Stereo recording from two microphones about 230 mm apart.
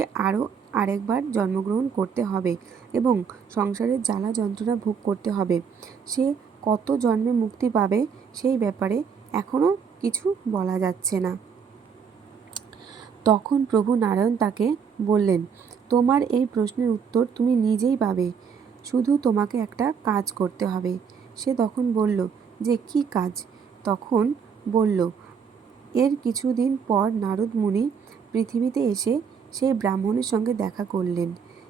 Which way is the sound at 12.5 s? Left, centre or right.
Centre.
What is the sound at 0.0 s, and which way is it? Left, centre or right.
A woman's voice, centre.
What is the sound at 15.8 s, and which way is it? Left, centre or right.
A woman's voice, centre.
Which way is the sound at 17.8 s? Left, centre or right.
Centre.